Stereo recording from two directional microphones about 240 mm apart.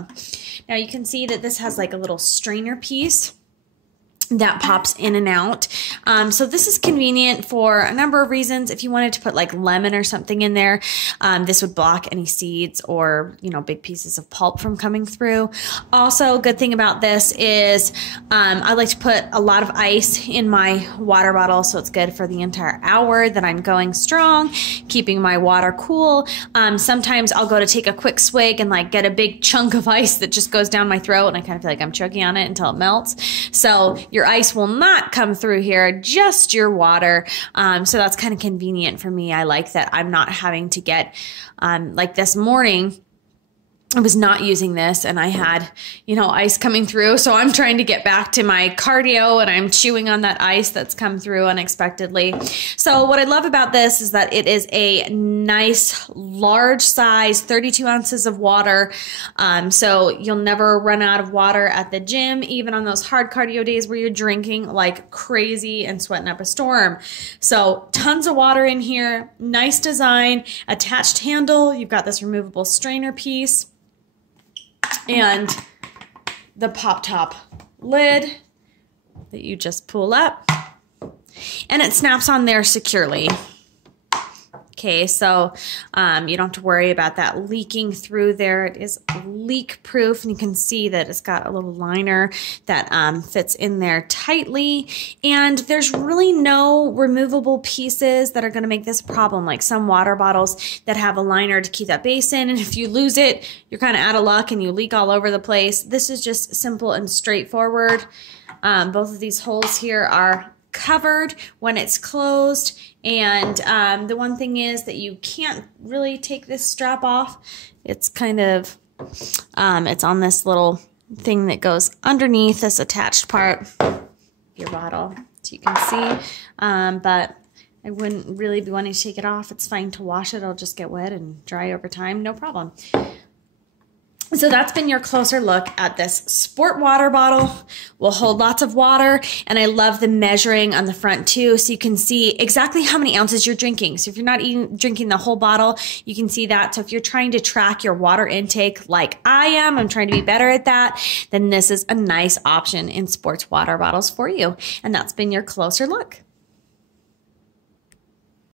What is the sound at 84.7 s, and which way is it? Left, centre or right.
A woman's voice, right.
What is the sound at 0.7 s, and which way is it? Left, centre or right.
A woman's voice, right.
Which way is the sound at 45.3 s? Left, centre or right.
Right.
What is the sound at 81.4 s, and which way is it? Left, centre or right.
A woman's voice, right.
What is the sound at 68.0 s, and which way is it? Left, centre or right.
A woman's voice, right.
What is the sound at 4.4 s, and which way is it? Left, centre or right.
A woman's voice, right.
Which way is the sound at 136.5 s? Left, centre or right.
Right.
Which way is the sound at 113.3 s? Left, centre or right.
Right.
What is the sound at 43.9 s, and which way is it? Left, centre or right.
A woman's voice, right.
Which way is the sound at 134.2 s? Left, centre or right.
Right.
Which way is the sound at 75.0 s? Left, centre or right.
Right.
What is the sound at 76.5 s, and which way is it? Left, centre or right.
A woman's voice, right.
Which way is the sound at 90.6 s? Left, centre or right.
Right.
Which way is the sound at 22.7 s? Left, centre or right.
Right.